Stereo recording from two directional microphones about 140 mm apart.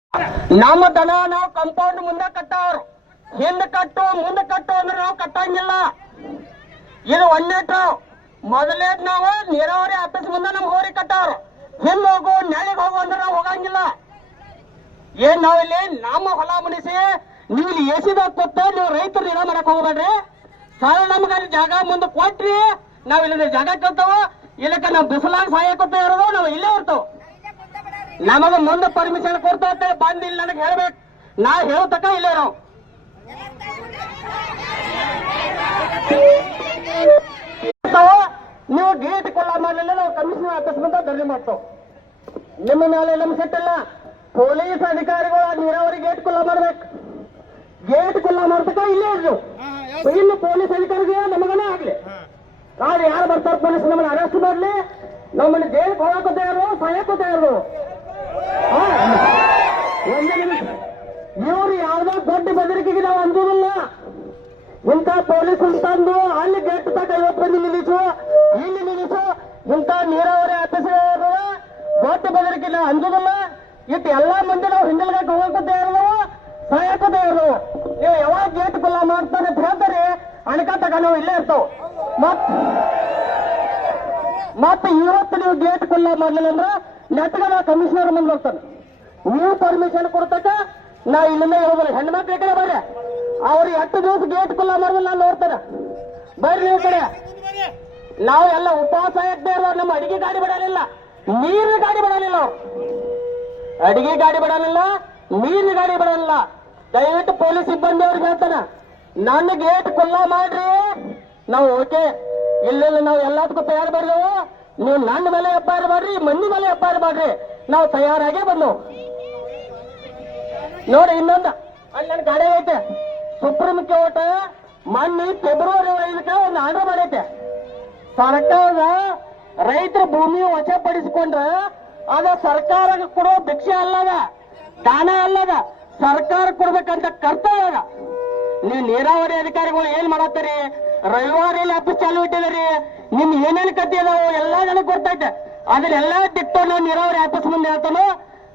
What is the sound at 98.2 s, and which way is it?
A man's voice, 35° right (ahead or behind).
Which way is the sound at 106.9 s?
45° right (ahead or behind).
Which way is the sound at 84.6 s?
25° right (ahead or behind).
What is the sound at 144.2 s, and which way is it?
A man's voice, 40° right (ahead or behind).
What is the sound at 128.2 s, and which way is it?
A man's voice, 30° right (ahead or behind).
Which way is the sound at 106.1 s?
40° right (ahead or behind).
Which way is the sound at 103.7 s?
40° right (ahead or behind).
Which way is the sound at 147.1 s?
35° right (ahead or behind).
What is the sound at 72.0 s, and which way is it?
A man's voice, 35° right (ahead or behind).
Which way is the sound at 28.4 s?
30° right (ahead or behind).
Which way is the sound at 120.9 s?
40° right (ahead or behind).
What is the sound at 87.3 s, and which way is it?
A man's voice, 25° right (ahead or behind).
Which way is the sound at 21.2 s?
40° right (ahead or behind).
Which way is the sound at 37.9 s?
30° right (ahead or behind).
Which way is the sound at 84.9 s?
25° right (ahead or behind).